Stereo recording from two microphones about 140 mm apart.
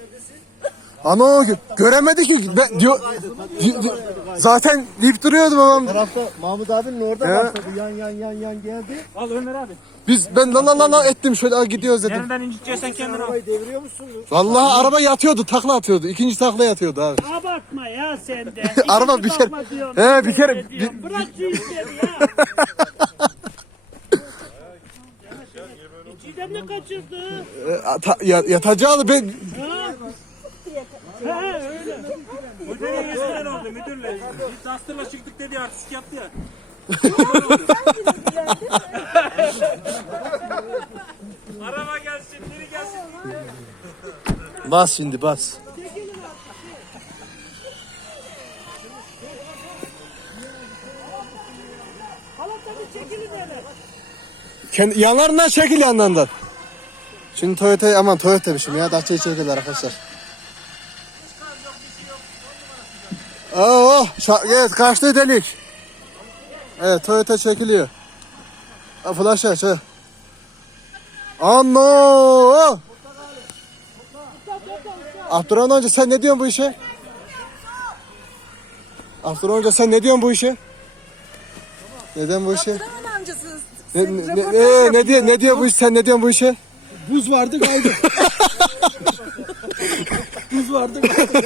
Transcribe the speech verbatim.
Ama o göremedi ki. Ben, diyor, diyor, zaten deyip duruyordum babam. Tarafta Mahmut abinin orada evet. Başladı. Yan yan yan yan geldi. Al Ömer abi. Biz ben la la la la ettim şöyle gidiyoruz dedim. Yerinden inciteceksen kendini arabayı deviriyor musun? Vallahi araba yatıyordu, takla atıyordu. İkinci takla yatıyordu abi. Abartma ya sen de. Araba bir kere. He bir kere. Bir, bırak şu işleri ya. İçiden ne kaçırdı? E, yatacağı ben. Ha? He öyle. Müdürle yüzünden oldu müdürle. Biz hastırla çıktık dedi artistik yaptı ya. Araba gelsin, biri gelsin. Bas şimdi bas. Kendi yanlarından çekil yanlarından. Şimdi Toyota'yı aman Toyota demişim ya Dacia'yı çekildi arkadaşlar. Oo, evet kaçtı delik. Evet Toyota çekiliyor. Flash aç ha. Anno. Abdurrahman Hoca sen ne diyorsun bu işe? Abdurrahman Hoca sen ne diyorsun bu işe? Neden bu işe? Abdurrahman amcasınız. Ne, ne, ne, ne diyor ne diyor bu iş sen ne diyorsun bu işe? Buz vardı kaldı. Buz vardı kaldı.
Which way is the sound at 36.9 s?
35° right (ahead or behind).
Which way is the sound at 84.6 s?
50° right (ahead or behind).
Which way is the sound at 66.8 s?
25° right (ahead or behind).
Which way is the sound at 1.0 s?
25° right (ahead or behind).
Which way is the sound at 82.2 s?
55° right (ahead or behind).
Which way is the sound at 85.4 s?
35° right (ahead or behind).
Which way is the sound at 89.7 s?
80° right.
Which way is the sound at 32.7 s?
20° right (ahead or behind).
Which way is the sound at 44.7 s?
35° right (ahead or behind).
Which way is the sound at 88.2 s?
45° right (ahead or behind).